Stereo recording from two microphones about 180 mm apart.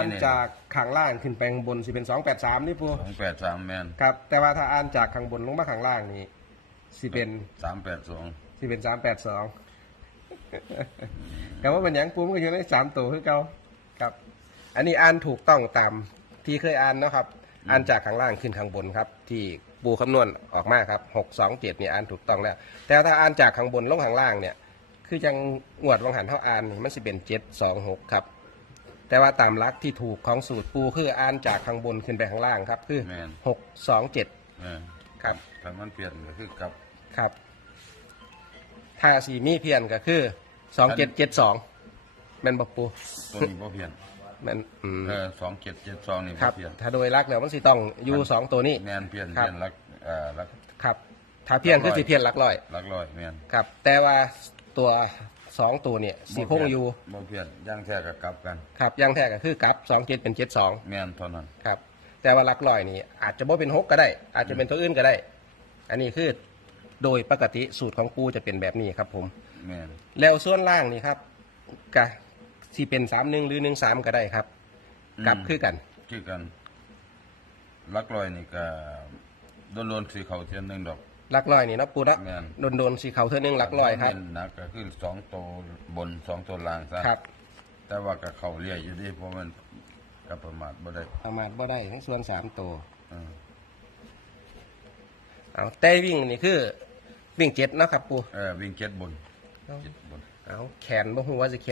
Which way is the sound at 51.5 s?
55° left (ahead or behind).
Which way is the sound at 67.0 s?
55° left (ahead or behind).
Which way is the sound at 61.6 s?
55° left (ahead or behind).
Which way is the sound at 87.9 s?
10° right (ahead or behind).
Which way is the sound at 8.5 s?
50° left (ahead or behind).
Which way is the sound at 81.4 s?
55° left (ahead or behind).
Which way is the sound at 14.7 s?
65° left (ahead or behind).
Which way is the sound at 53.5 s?
55° left (ahead or behind).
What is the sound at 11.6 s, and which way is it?
A man's voice, 55° left (ahead or behind).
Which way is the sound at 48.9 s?
Centre (ahead or behind).